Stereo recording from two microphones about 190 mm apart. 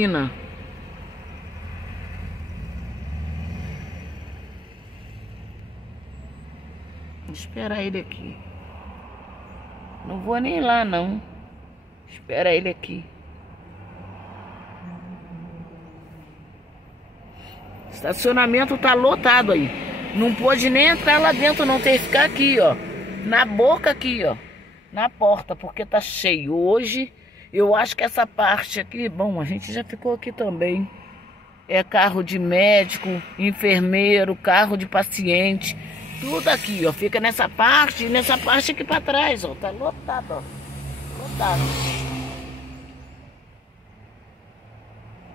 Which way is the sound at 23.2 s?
5° right (ahead or behind).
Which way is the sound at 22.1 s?
20° right (ahead or behind).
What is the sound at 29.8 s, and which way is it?
Speech, centre (ahead or behind).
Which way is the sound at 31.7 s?
Centre (ahead or behind).